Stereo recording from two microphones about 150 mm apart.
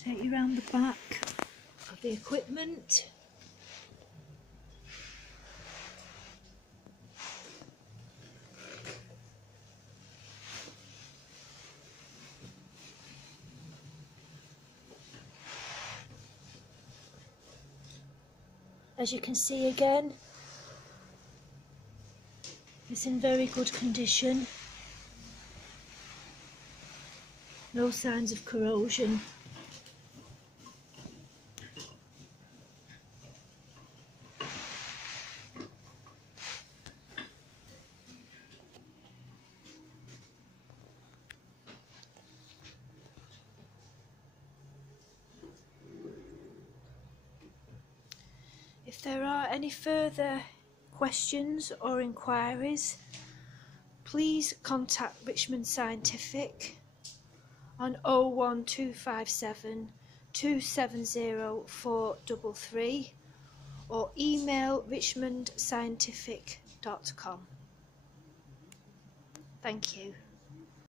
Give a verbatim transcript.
Take you around the back of the equipment. As you can see again, it's in very good condition. No signs of corrosion. If there are any further questions or inquiries, please contact Richmond Scientific on oh one two five seven, two seven zero, four three three or email richmond scientific dot com. Thank you.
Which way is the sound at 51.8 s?
25° left (ahead or behind).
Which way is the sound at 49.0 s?
Centre (ahead or behind).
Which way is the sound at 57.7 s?
5° left (ahead or behind).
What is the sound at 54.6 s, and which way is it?
Speech, 5° left (ahead or behind).